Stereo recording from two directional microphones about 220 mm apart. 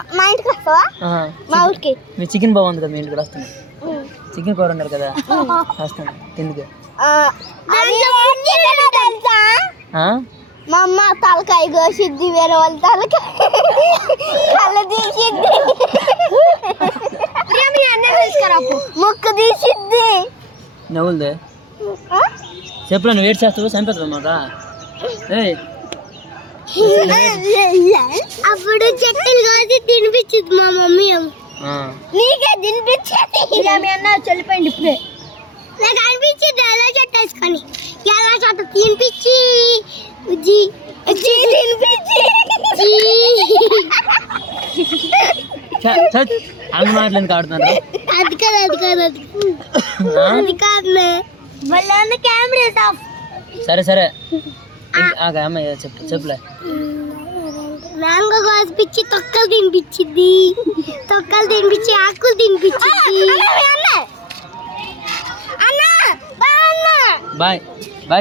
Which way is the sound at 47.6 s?
30° left (ahead or behind).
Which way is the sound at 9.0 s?
20° left (ahead or behind).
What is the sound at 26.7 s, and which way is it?
A child's voice, 50° left (ahead or behind).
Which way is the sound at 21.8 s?
25° left (ahead or behind).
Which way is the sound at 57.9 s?
55° left (ahead or behind).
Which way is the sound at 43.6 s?
25° left (ahead or behind).